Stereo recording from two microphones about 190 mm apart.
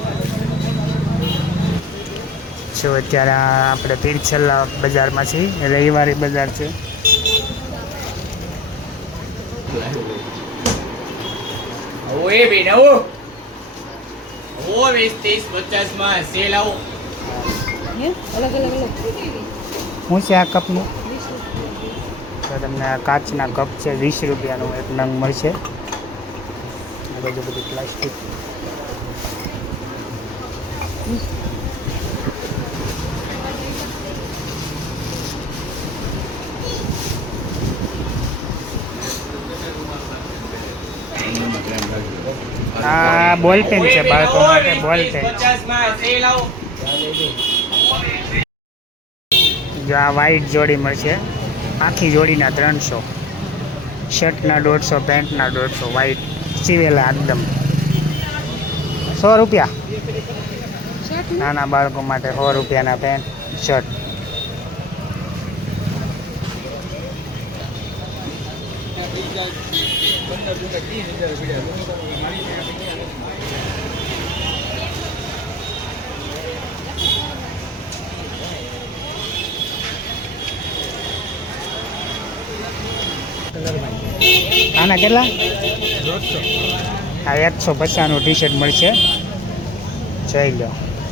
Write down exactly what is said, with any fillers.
જો અત્યારે આપણે પીરછલ્લા બજારમાં છીએ, રવિવારી બજાર છે. ઓએ બેનો ઓ વીસ ત્રીસ પચાસ માં સેલ આવો. અલગ અલગ અલગ હું છે આ કપનું તો તમને આ કાચના કપ છે વીસ રૂપિયાનું એક નંગ મળશે. આ બધું બધું પ્લાસ્ટિક. આ બોલ પેન છે બાળકો માટે, બોલ પેન. જો આ વ્હાઈટ જોડી મળશે, આખી જોડીના ત્રણસો, શર્ટના દોઢસો, પેન્ટના દોઢસો, વ્હાઈટ સીવેલા એકદમ સો રૂપિયા. નાના બાળકો માટે સો રૂપિયાના પેન્ટ શર્ટ. આના કેટલા? આ એકસો પચાસનું ટી શર્ટ મળશે, જોઈ લો.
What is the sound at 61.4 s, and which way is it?
Speech, 10° left (ahead or behind).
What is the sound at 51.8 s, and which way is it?
Speech, 30° left (ahead or behind).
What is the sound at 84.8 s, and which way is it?
Speech, 20° left (ahead or behind).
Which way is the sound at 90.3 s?
20° left (ahead or behind).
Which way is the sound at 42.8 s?
5° left (ahead or behind).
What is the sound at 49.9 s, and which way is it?
Speech, 15° left (ahead or behind).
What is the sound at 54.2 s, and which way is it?
Speech, 30° left (ahead or behind).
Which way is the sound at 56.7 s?
30° left (ahead or behind).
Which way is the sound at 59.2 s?
15° left (ahead or behind).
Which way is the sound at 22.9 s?
5° left (ahead or behind).